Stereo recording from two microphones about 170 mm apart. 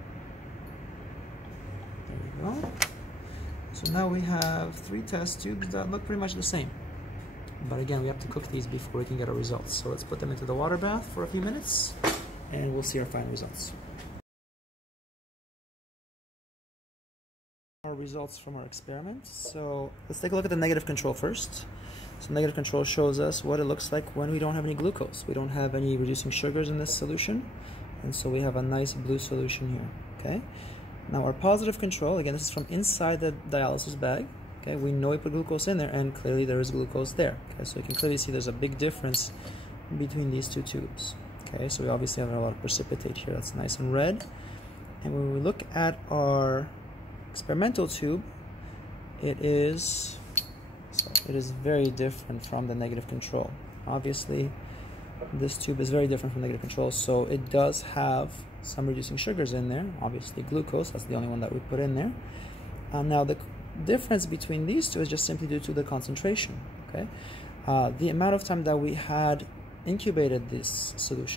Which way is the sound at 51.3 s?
40° left (ahead or behind).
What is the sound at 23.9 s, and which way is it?
Speech, 30° left (ahead or behind).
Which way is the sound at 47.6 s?
35° left (ahead or behind).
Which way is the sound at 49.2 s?
35° left (ahead or behind).